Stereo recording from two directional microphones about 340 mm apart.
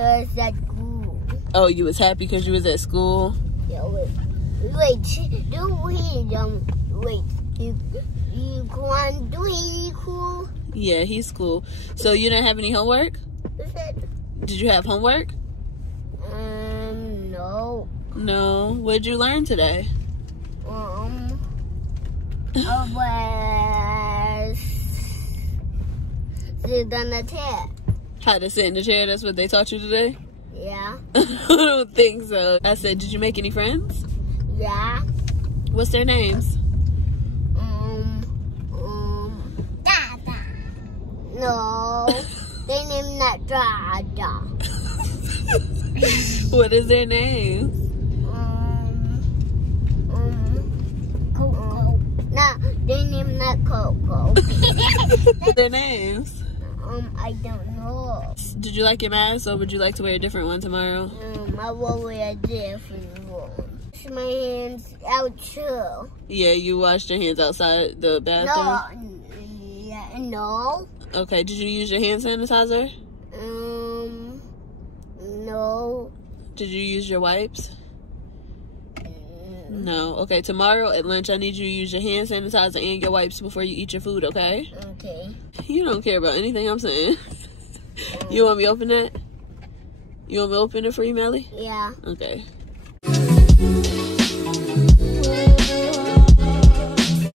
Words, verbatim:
I was at school. Oh, you was happy because you was at school? Yeah, wait. Wait, do we, um, wait, you, you can do he cool? Yeah, he's cool. So you didn't have any homework? Did you have homework? Um, no. No? What did you learn today? Um, I was sit on the chair. How to sit in the chair? That's what they taught you today? Yeah. I don't think so. I said, did you make any friends? Yeah. What's their names? Um, um, Dada. No, their name's not Dada. What is their name? Um, um, Coco. No, their name's not Coco. Their names? Um, I don't know. Did you like your mask, or would you like to wear a different one tomorrow? Um, I will wear a different one. Wash my hands out too. Yeah, you washed your hands outside the bathroom? No. Yeah, no. Okay, did you use your hand sanitizer? Um, no. Did you use your wipes? Mm. No. Okay, tomorrow at lunch, I need you to use your hand sanitizer and your wipes before you eat your food, okay? Okay. You don't care about anything I'm saying. Um, you want me to open that? You want me to open it for you, Melly? Yeah. Okay.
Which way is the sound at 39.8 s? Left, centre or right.
Right.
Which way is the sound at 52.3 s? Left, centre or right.
Centre.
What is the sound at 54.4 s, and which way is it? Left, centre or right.
Speech, centre.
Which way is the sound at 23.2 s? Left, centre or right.
Centre.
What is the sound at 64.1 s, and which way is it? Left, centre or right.
Speech, centre.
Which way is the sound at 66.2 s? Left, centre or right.
Centre.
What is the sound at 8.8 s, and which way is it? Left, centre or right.
Speech, centre.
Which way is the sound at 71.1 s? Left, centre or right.
Centre.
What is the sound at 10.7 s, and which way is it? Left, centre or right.
Speech, centre.